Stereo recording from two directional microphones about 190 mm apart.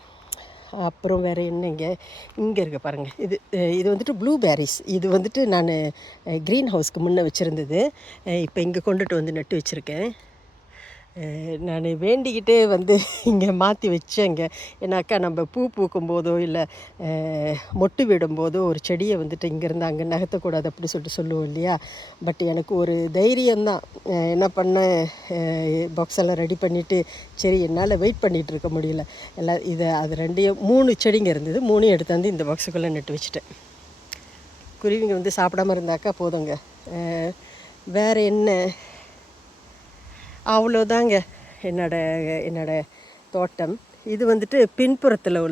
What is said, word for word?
அப்புறம் வேறு என்னங்க, இங்கே இருக்க பாருங்கள், இது இது வந்துட்டு ப்ளூபெரிஸ். இது வந்துட்டு நான் க்ரீன் ஹவுஸ்க்கு முன்னே வச்சுருந்தது. இப்போ இங்கே கொண்டுட்டு வந்து நட்டு வச்சுருக்கேன். நான் வேண்டிக்கிட்டே வந்து இங்கே மாற்றி வச்சேங்க. ஏன்னாக்கா நம்ம பூ பூக்கும் போதோ இல்லை மொட்டு விடும்போதோ ஒரு செடியை வந்துட்டு இங்கேருந்து அங்கே நகர்த்தக்கூடாது அப்படி சொல்லிட்டு சொல்லுவோம் இல்லையா. பட் எனக்கு ஒரு தைரியம்தான். என்ன பண்ணேன், பாக்ஸ் எல்லாம் ரெடி பண்ணிவிட்டு சரி என்னால் வெயிட் பண்ணிகிட்டு இருக்க முடியல. எல்லாம் இதை அது ரெண்டையும் மூணு செடிங்க இருந்தது, மூணையும் எடுத்து வந்து இந்த பாக்ஸுக்குள்ளே நட்டு வச்சுட்டேன். குருவிங்க வந்து சாப்பிடாமல் இருந்தாக்கா போதுங்க. வேறு என்ன, அவ்வளோதாங்க என்னோட என்னோடய தோட்டம். இது வந்துட்டு பின்புறத்தில் உள்ள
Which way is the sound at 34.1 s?
5° left (ahead or behind).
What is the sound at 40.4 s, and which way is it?
Speech, 10° left (ahead or behind).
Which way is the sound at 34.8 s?
15° left (ahead or behind).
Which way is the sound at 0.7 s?
25° left (ahead or behind).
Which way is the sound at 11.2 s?
10° left (ahead or behind).